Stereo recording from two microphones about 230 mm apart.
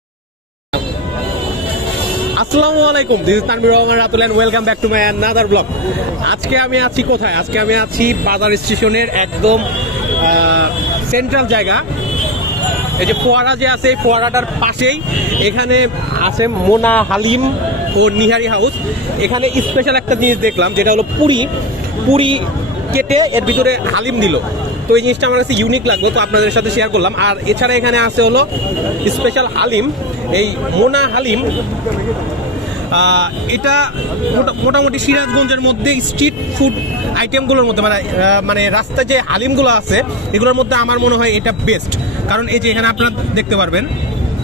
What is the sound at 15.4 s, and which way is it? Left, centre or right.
Speech, right.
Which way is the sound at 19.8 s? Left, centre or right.
Right.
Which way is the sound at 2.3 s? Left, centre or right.
Right.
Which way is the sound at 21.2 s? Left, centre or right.
Centre.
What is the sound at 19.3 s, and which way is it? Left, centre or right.
A man's voice, right.